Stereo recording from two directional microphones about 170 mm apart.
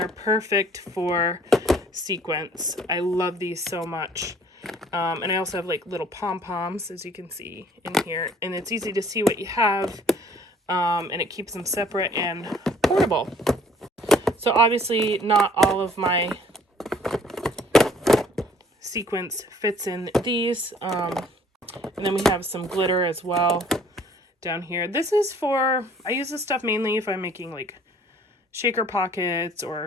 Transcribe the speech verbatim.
are perfect for sequins. I love these so much. Um, and I also have like little pom-poms, as you can see in here. And it's easy to see what you have. Um, and it keeps them separate and portable. So obviously not all of my sequins fits in these. Um, and then we have some glitter as well down here. This is for, I use this stuff mainly if I'm making like shaker pockets or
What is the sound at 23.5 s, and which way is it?
Speech, centre (ahead or behind).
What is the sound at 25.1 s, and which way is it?
Speech, 15° right (ahead or behind).